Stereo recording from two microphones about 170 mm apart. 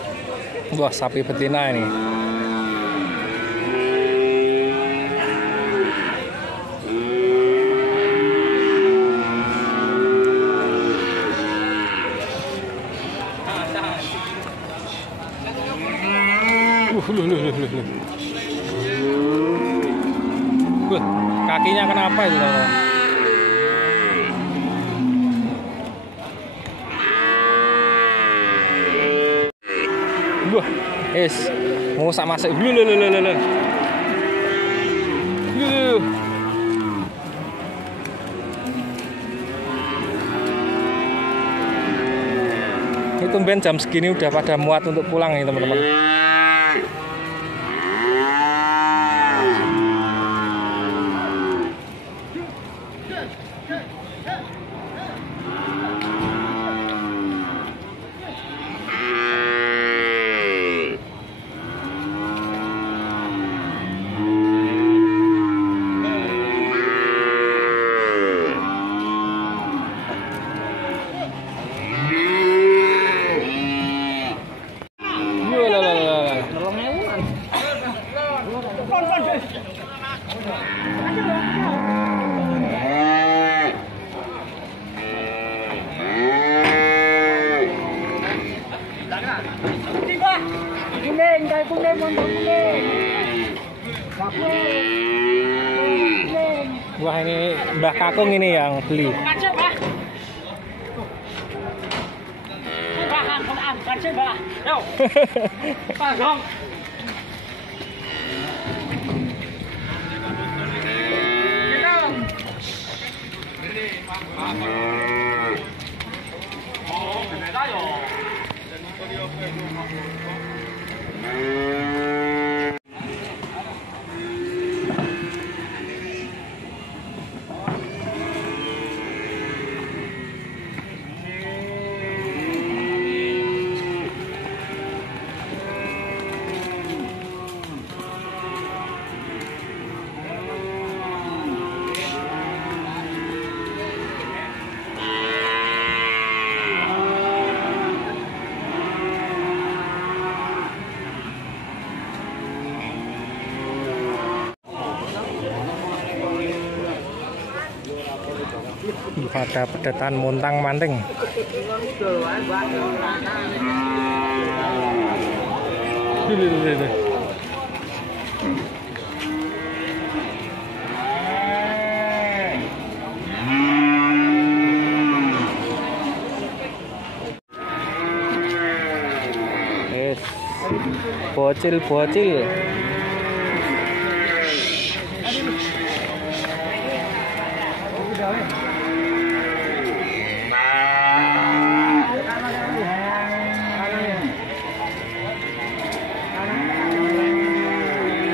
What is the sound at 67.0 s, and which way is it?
Music, 45° right (ahead or behind).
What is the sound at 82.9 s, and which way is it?
Moo, 75° left (ahead or behind).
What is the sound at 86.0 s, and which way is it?
Moo, 80° left.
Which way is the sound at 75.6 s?
Centre (ahead or behind).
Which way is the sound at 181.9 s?
15° left (ahead or behind).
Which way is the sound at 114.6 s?
75° left (ahead or behind).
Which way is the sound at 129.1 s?
70° left (ahead or behind).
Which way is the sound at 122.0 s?
15° left (ahead or behind).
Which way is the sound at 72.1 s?
75° left (ahead or behind).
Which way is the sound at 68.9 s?
35° left (ahead or behind).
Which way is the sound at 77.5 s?
75° left (ahead or behind).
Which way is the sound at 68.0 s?
Centre (ahead or behind).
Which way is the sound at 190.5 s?
60° left (ahead or behind).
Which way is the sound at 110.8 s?
90° left.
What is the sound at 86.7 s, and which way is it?
Livestock, 90° left.